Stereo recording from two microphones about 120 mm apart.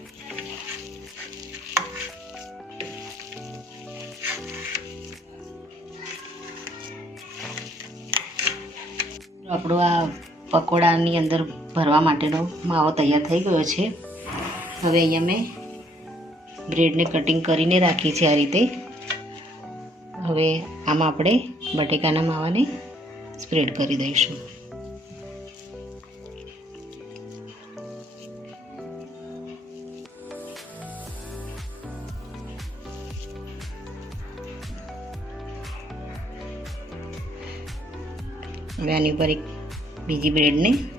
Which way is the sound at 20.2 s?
55° right (ahead or behind).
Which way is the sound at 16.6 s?
90° right.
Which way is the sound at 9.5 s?
65° right (ahead or behind).